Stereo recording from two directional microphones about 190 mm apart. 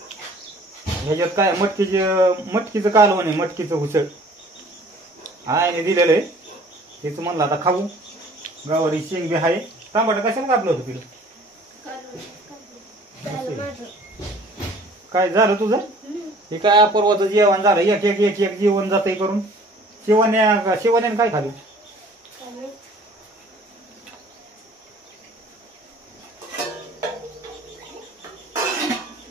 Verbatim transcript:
ह्याच्यात काय मटकीचं मटकीचं कालवण आहे, मटकीचं उसळ आईने दिलेलं आहे. तेच म्हणलं आता खाऊ. गवारी शेंग बी आहे. टमाटर कशाला कापलं होतं तिला? काय झालं तुझं? हे काय अपूर्वाचं जेवण झालं. एक एक एक एक जेवण जातंय करून. शिवण्या शिवण्याने काय खाल्लं?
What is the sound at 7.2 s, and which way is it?
Speech, 15° right (ahead or behind).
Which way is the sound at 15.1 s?
15° right (ahead or behind).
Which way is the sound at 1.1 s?
15° right (ahead or behind).